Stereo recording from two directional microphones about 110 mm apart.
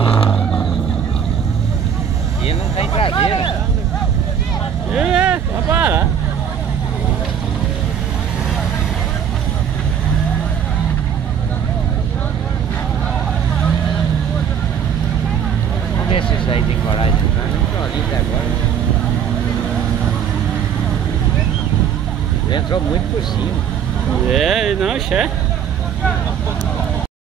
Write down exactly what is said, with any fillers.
Dia não tem traseira. É, para. Vamos ver se isso aí tem coragem de entrar. Não estou ali até agora. Ele entrou muito por cima. É, não, chefe.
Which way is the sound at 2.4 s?
60° left (ahead or behind).